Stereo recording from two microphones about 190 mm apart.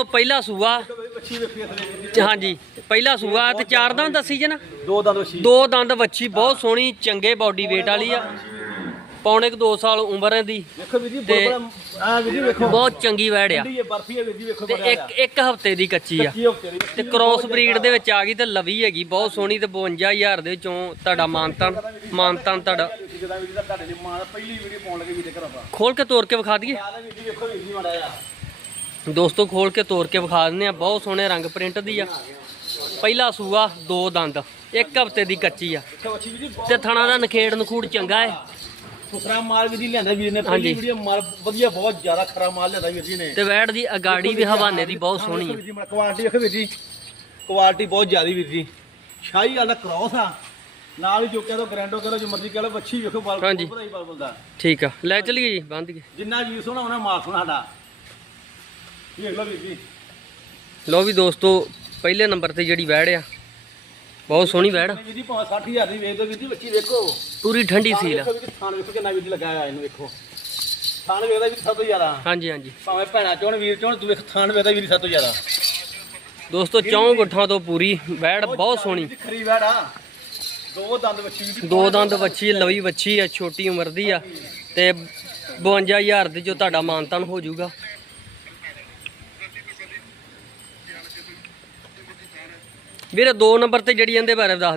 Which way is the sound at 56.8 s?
25° left (ahead or behind).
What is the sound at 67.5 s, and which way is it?
Speech, centre (ahead or behind).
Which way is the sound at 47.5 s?
55° left (ahead or behind).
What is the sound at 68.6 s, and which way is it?
A man's voice, 35° left (ahead or behind).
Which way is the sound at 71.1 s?
35° left (ahead or behind).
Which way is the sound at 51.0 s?
40° left (ahead or behind).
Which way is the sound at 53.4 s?
Centre (ahead or behind).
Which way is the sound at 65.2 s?
30° left (ahead or behind).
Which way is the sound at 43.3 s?
Centre (ahead or behind).